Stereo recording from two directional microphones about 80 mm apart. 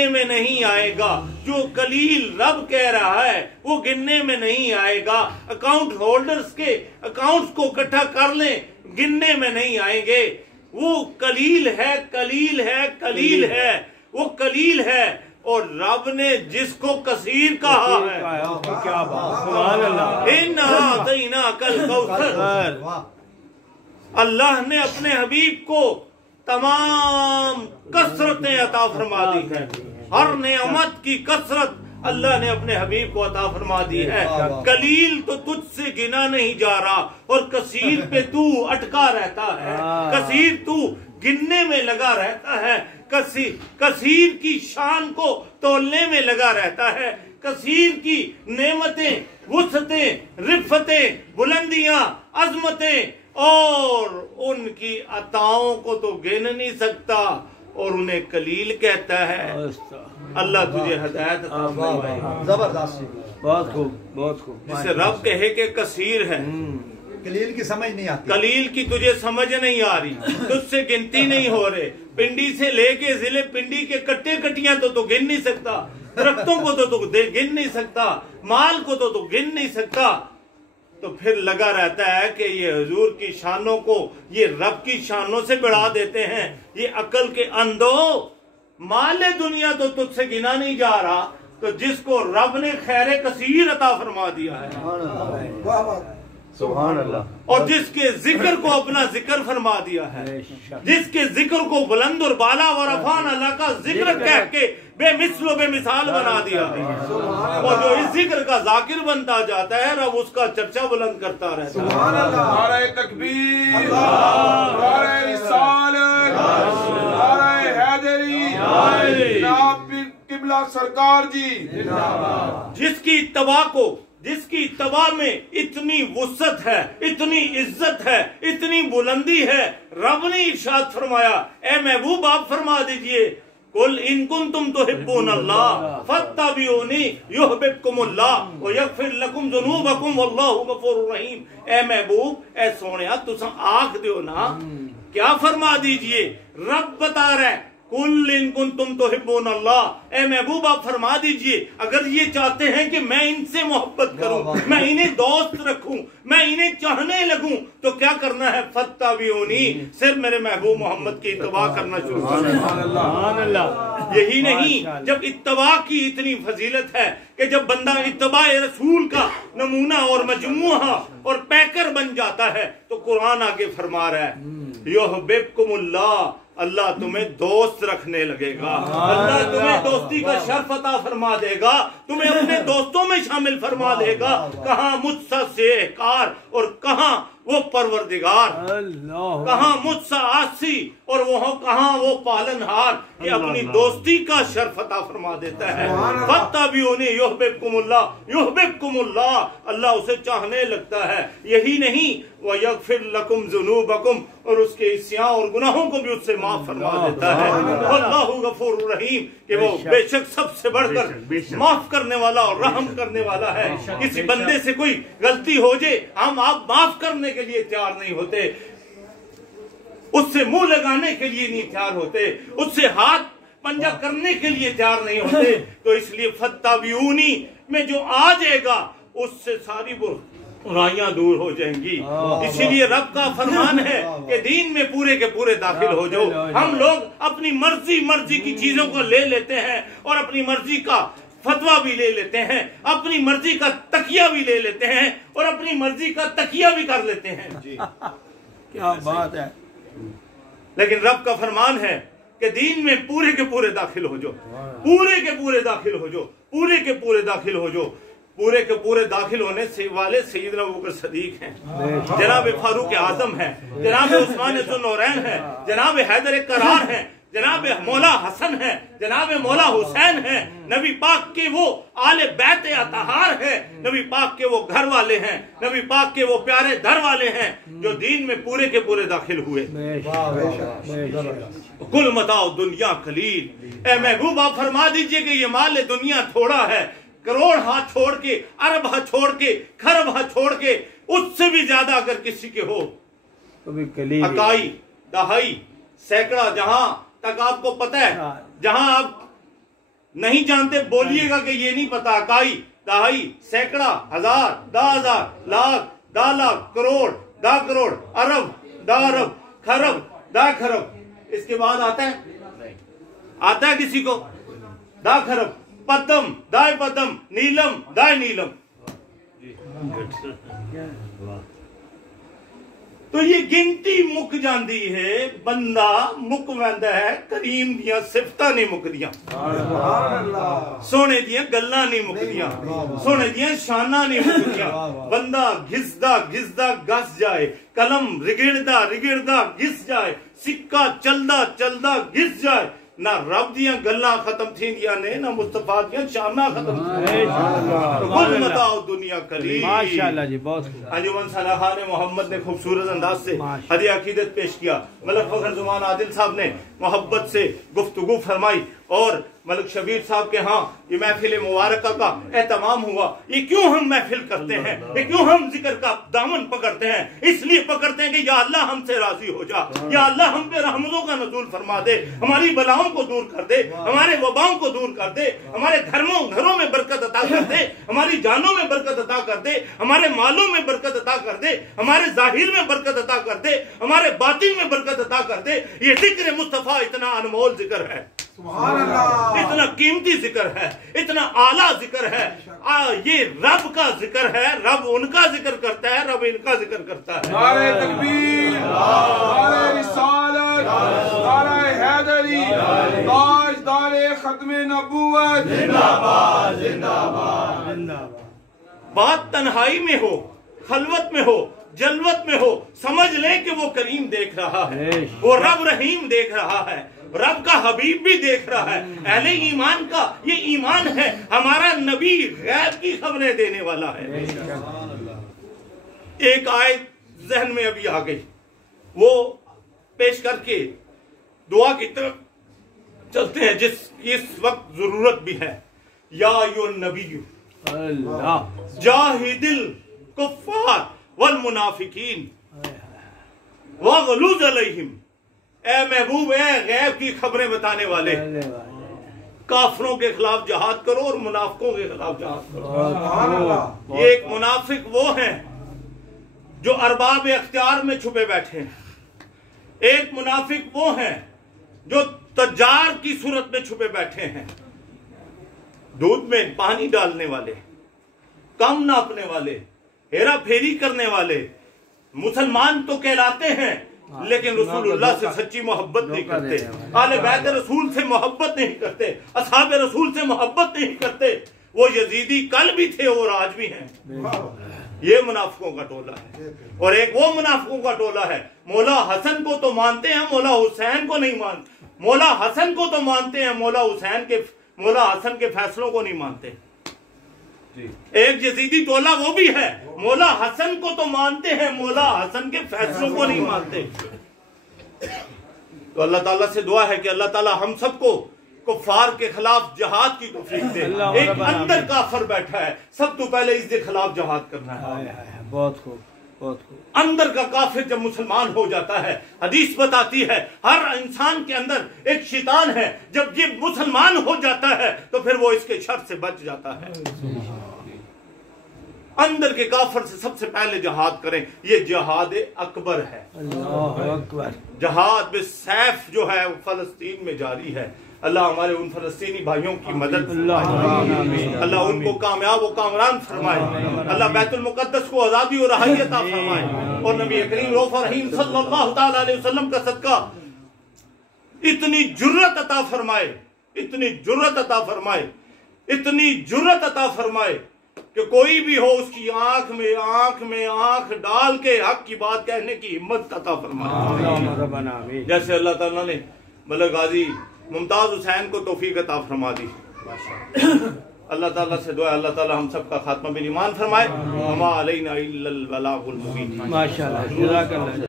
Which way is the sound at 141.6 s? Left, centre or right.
Left.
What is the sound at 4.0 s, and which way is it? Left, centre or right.
A man's voice, left.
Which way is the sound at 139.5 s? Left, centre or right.
Left.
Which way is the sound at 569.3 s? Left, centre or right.
Left.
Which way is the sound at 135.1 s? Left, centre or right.
Left.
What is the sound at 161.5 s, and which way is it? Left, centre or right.
Speech, centre.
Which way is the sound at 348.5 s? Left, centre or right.
Left.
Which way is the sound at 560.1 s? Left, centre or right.
Left.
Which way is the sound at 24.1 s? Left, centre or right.
Left.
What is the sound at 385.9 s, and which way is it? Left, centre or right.
Speech, left.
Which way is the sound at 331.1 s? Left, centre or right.
Left.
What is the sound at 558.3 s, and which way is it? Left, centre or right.
A man's voice, left.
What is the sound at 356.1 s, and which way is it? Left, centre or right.
A man's voice, left.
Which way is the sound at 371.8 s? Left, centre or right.
Left.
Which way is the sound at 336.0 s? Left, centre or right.
Left.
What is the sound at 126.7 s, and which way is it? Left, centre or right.
A man's voice, left.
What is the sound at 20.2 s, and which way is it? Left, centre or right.
A man's voice, left.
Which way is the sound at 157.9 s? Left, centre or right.
Left.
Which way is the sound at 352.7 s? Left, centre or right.
Left.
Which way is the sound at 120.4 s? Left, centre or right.
Left.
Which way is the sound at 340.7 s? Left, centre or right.
Left.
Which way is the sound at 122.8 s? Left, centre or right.
Centre.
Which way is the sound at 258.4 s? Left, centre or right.
Left.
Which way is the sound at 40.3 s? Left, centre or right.
Left.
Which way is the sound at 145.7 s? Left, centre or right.
Left.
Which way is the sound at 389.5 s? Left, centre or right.
Left.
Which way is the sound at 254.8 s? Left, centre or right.
Left.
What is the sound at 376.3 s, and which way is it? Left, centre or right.
Speech, left.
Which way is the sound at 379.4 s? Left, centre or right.
Left.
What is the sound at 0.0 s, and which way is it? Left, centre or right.
A man's voice, left.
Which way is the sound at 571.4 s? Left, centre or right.
Left.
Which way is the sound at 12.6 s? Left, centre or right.
Left.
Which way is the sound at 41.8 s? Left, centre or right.
Left.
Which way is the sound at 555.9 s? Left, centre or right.
Left.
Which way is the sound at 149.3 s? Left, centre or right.
Left.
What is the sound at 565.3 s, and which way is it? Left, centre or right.
A man's voice, left.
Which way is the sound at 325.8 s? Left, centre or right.
Left.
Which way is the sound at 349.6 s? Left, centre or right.
Centre.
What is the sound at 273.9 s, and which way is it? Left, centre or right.
A man's voice, left.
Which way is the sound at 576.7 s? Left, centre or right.
Centre.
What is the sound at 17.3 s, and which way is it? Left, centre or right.
A man's voice, centre.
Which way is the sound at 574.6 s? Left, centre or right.
Left.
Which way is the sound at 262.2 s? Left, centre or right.
Left.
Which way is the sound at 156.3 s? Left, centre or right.
Left.